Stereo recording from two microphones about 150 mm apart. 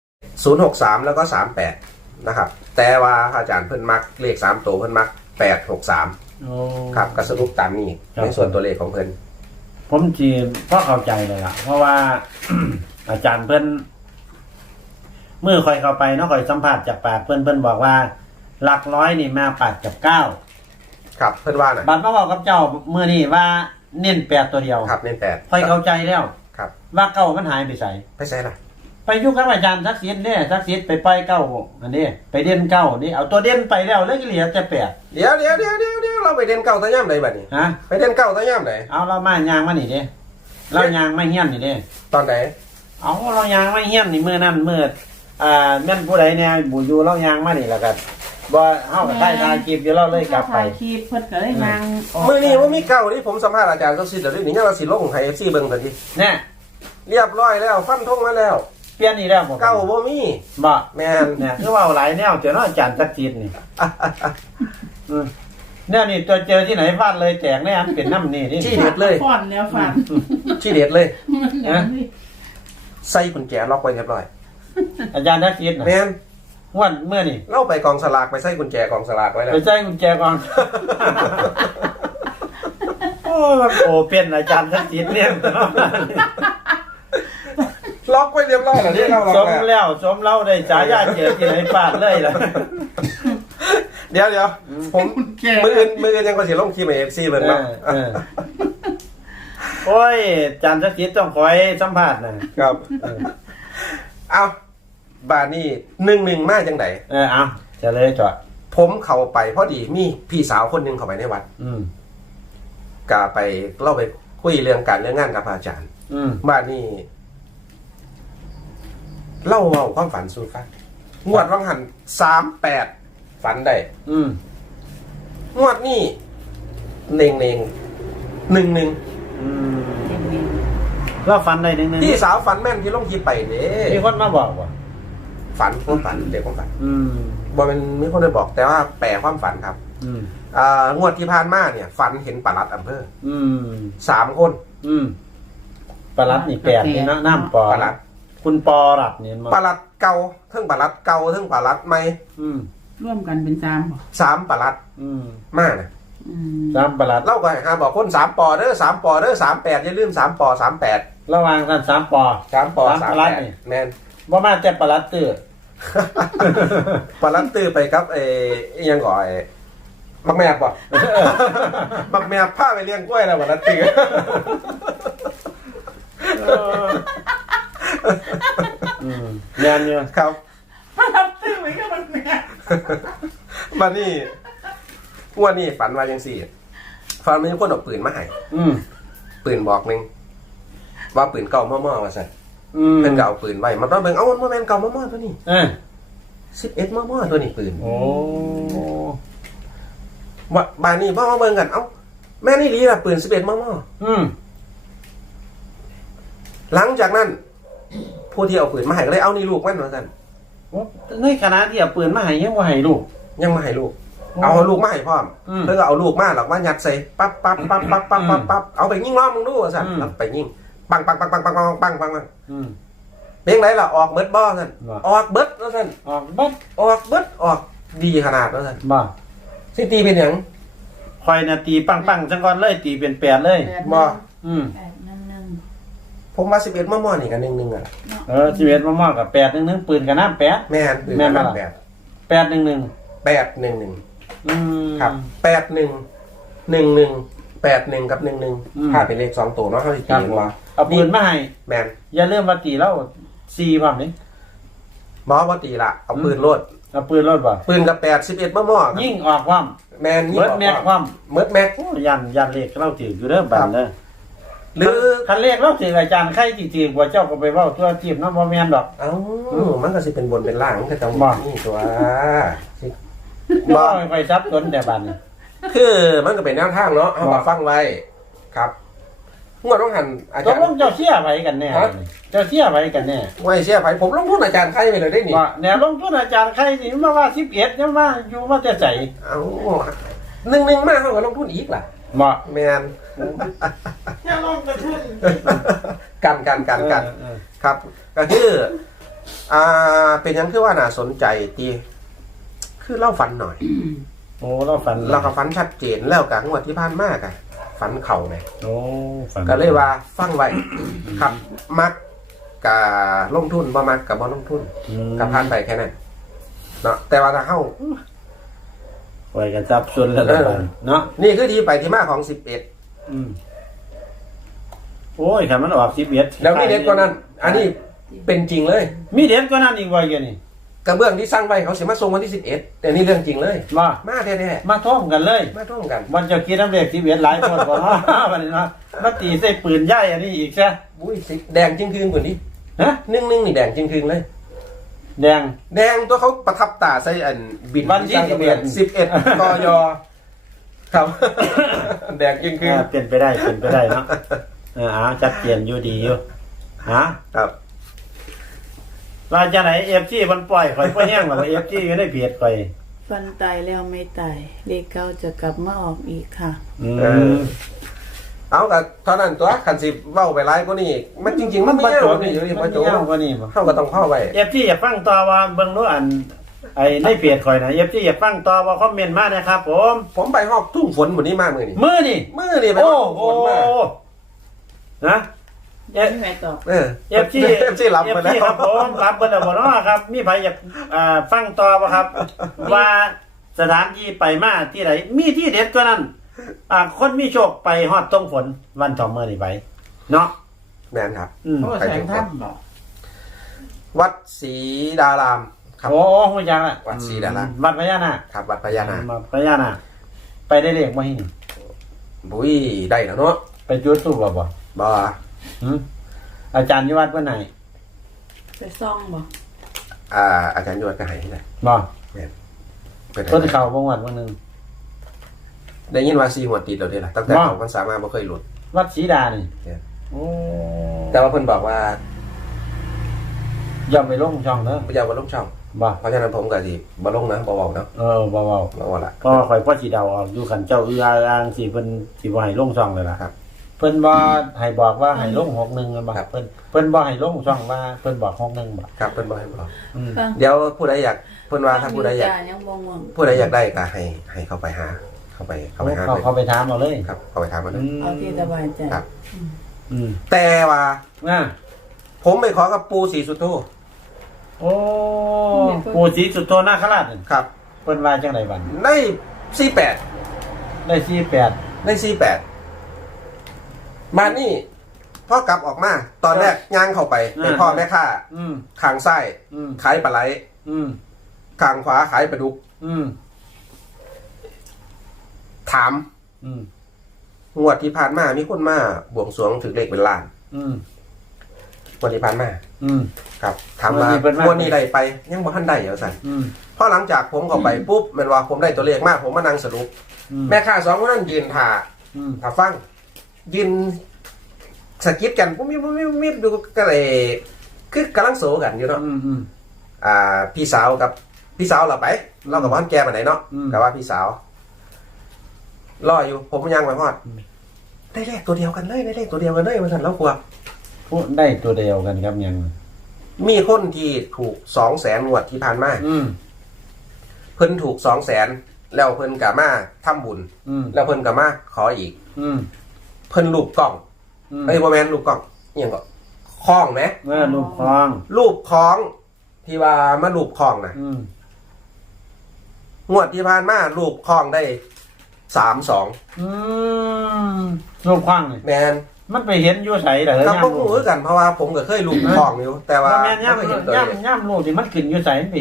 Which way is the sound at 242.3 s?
10° right (ahead or behind).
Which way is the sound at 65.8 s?
10° right (ahead or behind).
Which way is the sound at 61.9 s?
10° right (ahead or behind).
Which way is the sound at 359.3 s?
10° right (ahead or behind).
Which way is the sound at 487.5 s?
15° left (ahead or behind).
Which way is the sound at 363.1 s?
60° right (ahead or behind).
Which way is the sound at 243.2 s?
20° left (ahead or behind).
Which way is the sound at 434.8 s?
20° left (ahead or behind).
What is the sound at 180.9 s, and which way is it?
Dog, 20° right (ahead or behind).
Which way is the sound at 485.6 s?
20° left (ahead or behind).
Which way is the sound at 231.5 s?
10° right (ahead or behind).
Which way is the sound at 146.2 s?
10° right (ahead or behind).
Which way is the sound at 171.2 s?
25° left (ahead or behind).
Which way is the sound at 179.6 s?
10° right (ahead or behind).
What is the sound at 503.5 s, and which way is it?
Speech, 20° left (ahead or behind).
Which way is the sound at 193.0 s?
20° left (ahead or behind).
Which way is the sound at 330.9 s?
15° left (ahead or behind).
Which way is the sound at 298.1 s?
20° left (ahead or behind).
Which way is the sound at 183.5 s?
25° left (ahead or behind).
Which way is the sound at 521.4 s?
10° right (ahead or behind).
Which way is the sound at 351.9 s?
20° left (ahead or behind).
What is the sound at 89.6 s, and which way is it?
A man's voice, 10° right (ahead or behind).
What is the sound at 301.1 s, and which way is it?
Speech, 20° left (ahead or behind).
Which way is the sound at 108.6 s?
20° left (ahead or behind).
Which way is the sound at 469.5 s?
20° left (ahead or behind).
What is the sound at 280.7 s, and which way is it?
Speech, 10° right (ahead or behind).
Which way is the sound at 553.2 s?
15° right (ahead or behind).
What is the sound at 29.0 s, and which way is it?
Speech, 10° right (ahead or behind).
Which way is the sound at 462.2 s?
20° left (ahead or behind).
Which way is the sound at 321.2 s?
20° left (ahead or behind).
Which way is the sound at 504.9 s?
20° left (ahead or behind).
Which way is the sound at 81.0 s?
15° right (ahead or behind).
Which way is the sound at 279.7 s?
15° left (ahead or behind).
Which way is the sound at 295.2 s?
20° left (ahead or behind).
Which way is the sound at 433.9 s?
10° right (ahead or behind).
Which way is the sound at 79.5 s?
10° right (ahead or behind).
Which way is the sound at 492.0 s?
15° left (ahead or behind).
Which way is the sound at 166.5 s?
10° right (ahead or behind).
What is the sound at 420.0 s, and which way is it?
Speech, 20° left (ahead or behind).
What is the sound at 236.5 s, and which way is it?
Speech, 20° left (ahead or behind).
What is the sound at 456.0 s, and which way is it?
A man's voice, 10° right (ahead or behind).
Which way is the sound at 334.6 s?
10° right (ahead or behind).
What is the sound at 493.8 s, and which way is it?
Speech, 20° left (ahead or behind).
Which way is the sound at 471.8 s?
20° left (ahead or behind).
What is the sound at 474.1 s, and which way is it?
Speech, 20° left (ahead or behind).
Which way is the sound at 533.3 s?
20° left (ahead or behind).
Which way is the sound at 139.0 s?
20° left (ahead or behind).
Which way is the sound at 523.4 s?
25° left (ahead or behind).